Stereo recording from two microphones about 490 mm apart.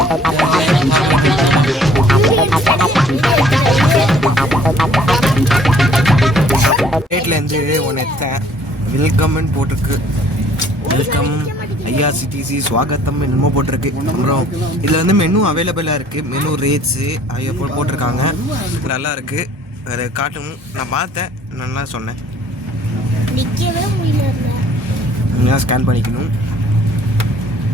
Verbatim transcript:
இருந்து ஒன்று எடுத்தேன். வெல்கம்னு போட்டிருக்கு. வெல்கம் ஐஆர்சிடிசி ஸ்வாகத்தம் என்னமோ போட்டிருக்கு. அப்புறம் இதில் வந்து மெனு அவைலபிளாக இருக்குது. மெனு ரேட்ஸு அவைய போல் போட்டிருக்காங்க. நல்லா இருக்குது. வேறு காட்டணும். நான் பார்த்தேன், நல்லா சொன்னேன். ஸ்கேன் பண்ணிக்கணும்.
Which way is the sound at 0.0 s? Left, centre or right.
Centre.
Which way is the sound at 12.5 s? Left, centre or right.
Right.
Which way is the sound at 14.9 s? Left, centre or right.
Right.